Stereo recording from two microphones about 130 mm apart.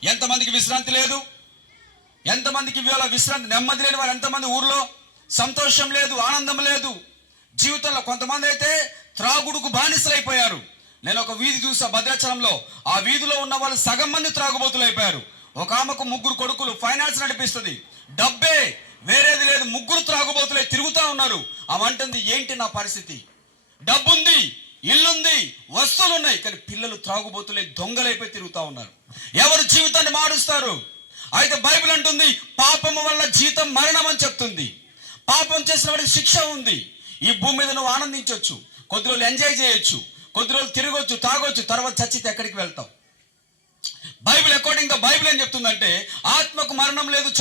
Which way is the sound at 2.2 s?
10° left (ahead or behind).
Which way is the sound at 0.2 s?
40° left (ahead or behind).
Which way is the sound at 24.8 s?
10° left (ahead or behind).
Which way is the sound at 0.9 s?
30° left (ahead or behind).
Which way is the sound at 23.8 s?
10° left (ahead or behind).